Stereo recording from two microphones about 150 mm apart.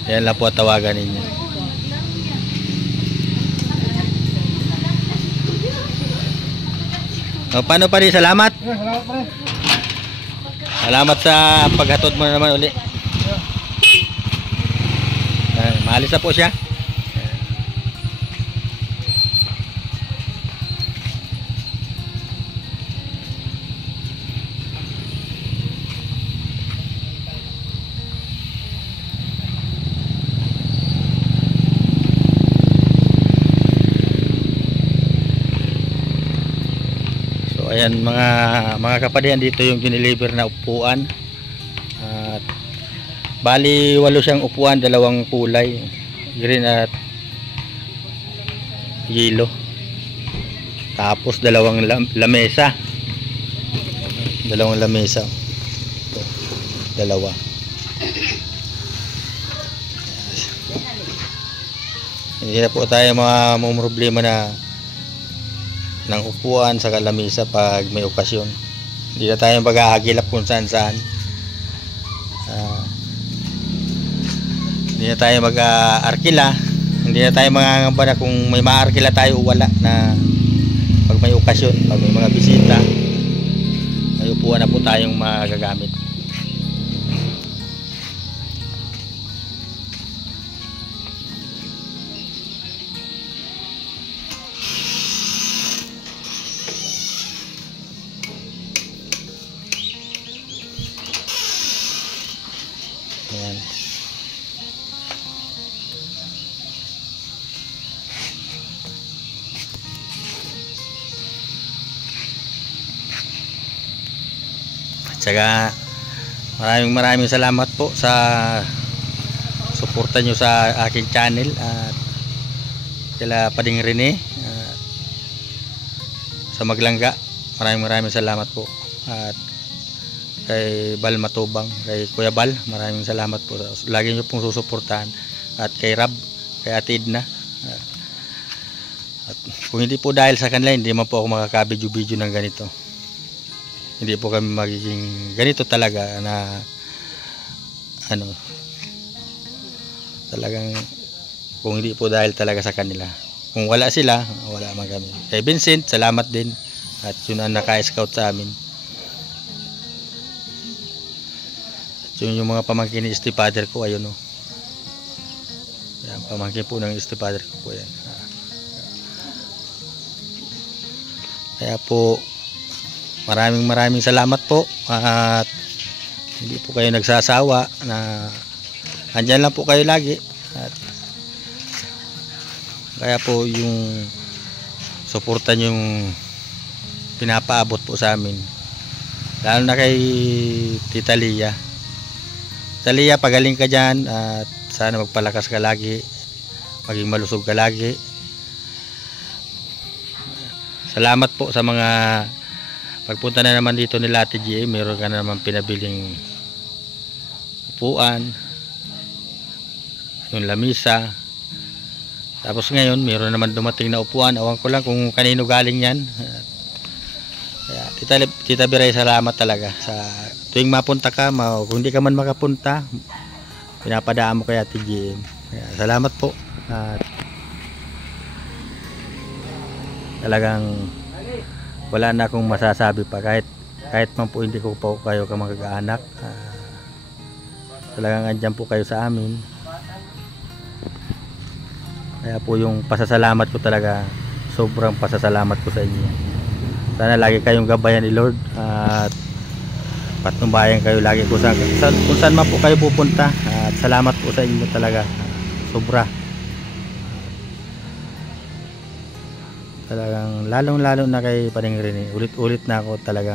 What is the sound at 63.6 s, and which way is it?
Speech, centre (ahead or behind).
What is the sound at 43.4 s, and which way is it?
Speech, 10° right (ahead or behind).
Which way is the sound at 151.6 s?
Centre (ahead or behind).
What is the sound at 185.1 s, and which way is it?
Speech, 10° right (ahead or behind).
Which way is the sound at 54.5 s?
Centre (ahead or behind).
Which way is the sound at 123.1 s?
10° left (ahead or behind).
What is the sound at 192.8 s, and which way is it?
Speech, centre (ahead or behind).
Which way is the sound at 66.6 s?
5° right (ahead or behind).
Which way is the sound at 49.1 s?
5° right (ahead or behind).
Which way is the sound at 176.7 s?
25° right (ahead or behind).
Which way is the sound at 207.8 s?
5° right (ahead or behind).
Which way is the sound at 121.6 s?
20° left (ahead or behind).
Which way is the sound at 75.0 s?
5° right (ahead or behind).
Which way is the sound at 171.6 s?
5° right (ahead or behind).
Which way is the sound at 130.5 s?
5° left (ahead or behind).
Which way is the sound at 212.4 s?
Centre (ahead or behind).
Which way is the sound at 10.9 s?
5° right (ahead or behind).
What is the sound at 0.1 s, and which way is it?
Speech, 10° right (ahead or behind).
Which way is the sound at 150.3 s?
10° right (ahead or behind).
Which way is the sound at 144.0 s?
5° left (ahead or behind).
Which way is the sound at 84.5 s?
Centre (ahead or behind).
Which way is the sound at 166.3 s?
5° left (ahead or behind).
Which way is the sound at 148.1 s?
15° right (ahead or behind).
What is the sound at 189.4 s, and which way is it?
Speech, centre (ahead or behind).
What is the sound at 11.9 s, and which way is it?
Speech, 20° right (ahead or behind).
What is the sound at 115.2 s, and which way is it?
Speech, 10° left (ahead or behind).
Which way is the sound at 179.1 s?
10° right (ahead or behind).